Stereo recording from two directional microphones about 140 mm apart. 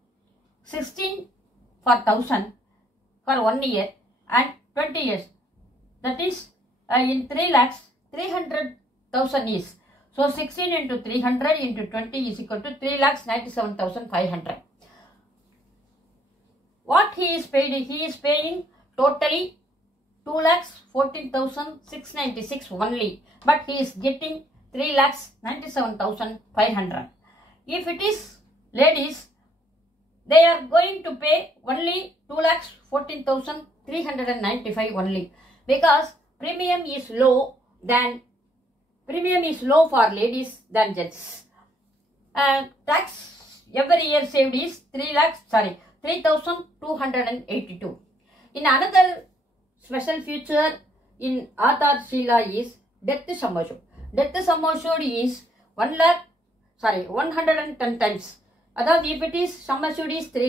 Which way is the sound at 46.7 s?
Centre (ahead or behind).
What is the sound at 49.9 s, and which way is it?
A woman's voice, 10° right (ahead or behind).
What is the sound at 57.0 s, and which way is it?
A woman's voice, centre (ahead or behind).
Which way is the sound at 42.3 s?
5° right (ahead or behind).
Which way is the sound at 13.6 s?
10° left (ahead or behind).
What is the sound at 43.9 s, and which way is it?
A woman's voice, 25° left (ahead or behind).